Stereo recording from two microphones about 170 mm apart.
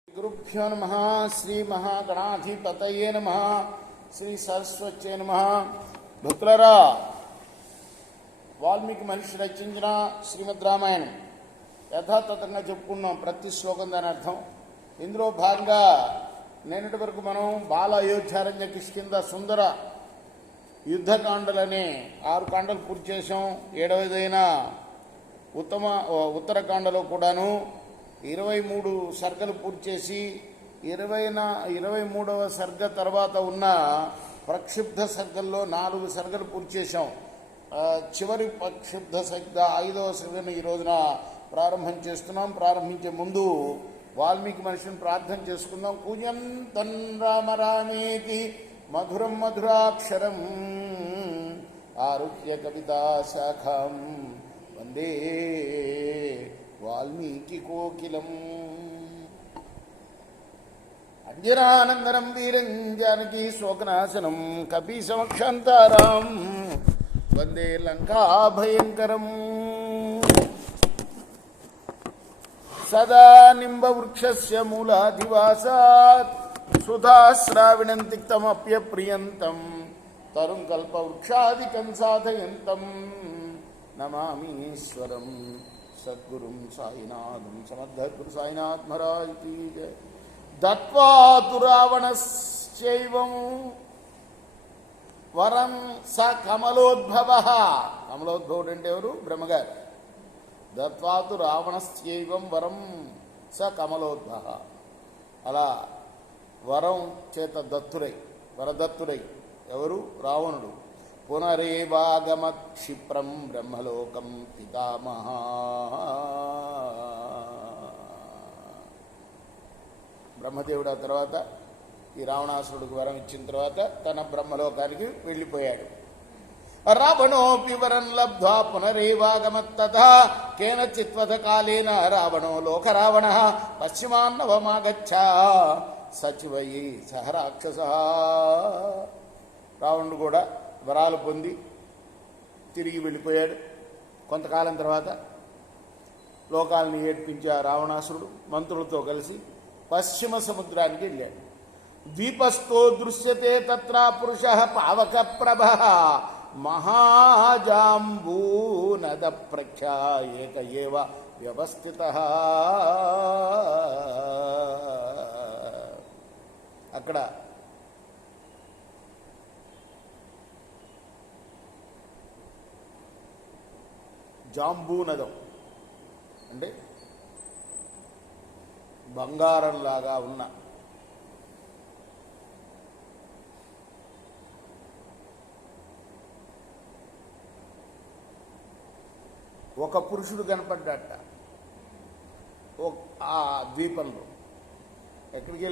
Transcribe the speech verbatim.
गुरुभ्यो नमः। श्री महागणाधिपतये नमः। श्री सरस्वत्यै नमः। భక్తులారా, వాల్మీకి మహర్షి రచించిన శ్రీమద్ రామాయణం యథాతథంగా చెప్పుకున్నాం. ప్రతి శ్లోకం దాని అర్థం. ఇందులో భాగంగా నేనటి వరకు మనం బాల అయోధ్యారణ్య కిష్కింధ సుందర యుద్ధకాండలనే ఆరు కాండలు పూర్తి చేసాం. ఏడవదైన ఉత్తమ ఉత్తరకాండలో కూడాను ఇరవై మూడు సర్గలు పూర్తి చేసి ఇరవై ఇరవై మూడవ సర్గ తర్వాత ఉన్న ప్రక్షిబ్ధ సర్గల్లో నాలుగు సర్గలు పూర్తి చేశాం. చివరి ప్రక్షిబ్ధ సర్గ ఐదవ సర్గను ఈ రోజున ప్రారంభం చేస్తున్నాం. ప్రారంభించే ముందు వాల్మీకి మహర్షిని ప్రార్థన చేసుకుందాం. కూజంతన్ రామ రామేతి మధురం మధురాక్షరం ఆరుహ్య కవితా శాఖం వందే వాల్మీకి కోకిలం. అంజనానందనం వీరం జానకీ శోకనాశనం కపీశమక్షాంతారాం వందే లంకాభయంకరం. సదా నింబవృక్షస్య మూలాధివాసాత్ సుధాశ్రావిణం తిక్తమప్యప్రియంతం తరుం కల్పవృక్షాదికం సాధయంతం నమామీశ్వరం సద్గురుం సాయినాథం సమర్థగురు సాయినాథ్ మహారాజ్ కీ జయ. దత్వా తు రావణశ్చైవం వరం స కమలోద్భవః. కమలోద్భవుడు అంటే ఎవరు? బ్రహ్మగారు. దత్వా తు రావణశ్చైవం వరం స కమలోద్భవ. అలా వరం చేత దత్తురై వరదత్తురై ఎవరు? రావణుడు. పునరేవాగమత్ క్షిప్రం బ్రహ్మలోకం పితామహ. బ్రహ్మదేవుడు ఆ తర్వాత ఈ రావణాసురుడికి వరం ఇచ్చిన తర్వాత తన బ్రహ్మలోకానికి వెళ్ళిపోయాడు. రావణోపి వరం లబ్ధ్వా పునరేవాగమత్ తథా కేనచిత్వథ కాలేన రావణో లోక రావణ పశ్చిమాన్నవమాగచ్చ సచివై సహ రాక్షస. రావణుడు కూడా వరాలు పొంది తిరిగి వెళ్ళిపోయాడు. కొంతకాలం తర్వాత లోకాలను ఏడ్పించే ఆ రావణాసురుడు మంత్రులతో కలిసి పశ్చిమ సముద్రానికి వెళ్ళాడు. ద్వీపస్థో దృశ్యతే తత్ర పురుష పావక ప్రభ మహాజాంబూనద ప్రఖ్యా ఏక ఏవ వ్యవస్థితః. అక్కడ జాంబూనదం అంటే బంగారంలాగా ఉన్న ఒక పురుషుడు కనపడ్డట ఆ ద్వీపంలో. ఎక్కడికి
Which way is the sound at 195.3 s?
25° right (ahead or behind).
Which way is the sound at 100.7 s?
20° right (ahead or behind).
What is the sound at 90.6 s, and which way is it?
A man's voice, 20° right (ahead or behind).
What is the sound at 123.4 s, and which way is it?
A man's voice, 35° right (ahead or behind).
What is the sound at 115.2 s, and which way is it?
Mantra, 25° right (ahead or behind).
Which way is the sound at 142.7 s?
15° right (ahead or behind).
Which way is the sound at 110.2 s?
25° right (ahead or behind).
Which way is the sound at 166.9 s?
25° right (ahead or behind).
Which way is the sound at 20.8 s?
20° right (ahead or behind).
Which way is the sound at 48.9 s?
20° right (ahead or behind).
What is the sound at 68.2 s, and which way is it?
Mantra, 10° right (ahead or behind).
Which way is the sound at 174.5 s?
20° right (ahead or behind).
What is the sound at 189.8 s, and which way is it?
A man's voice, 20° right (ahead or behind).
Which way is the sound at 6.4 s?
10° right (ahead or behind).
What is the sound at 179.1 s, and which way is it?
A man's voice, 25° right (ahead or behind).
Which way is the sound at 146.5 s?
20° right (ahead or behind).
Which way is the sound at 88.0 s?
25° right (ahead or behind).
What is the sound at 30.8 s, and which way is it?
A man's voice, 20° right (ahead or behind).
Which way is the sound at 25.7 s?
15° right (ahead or behind).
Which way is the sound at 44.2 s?
15° right (ahead or behind).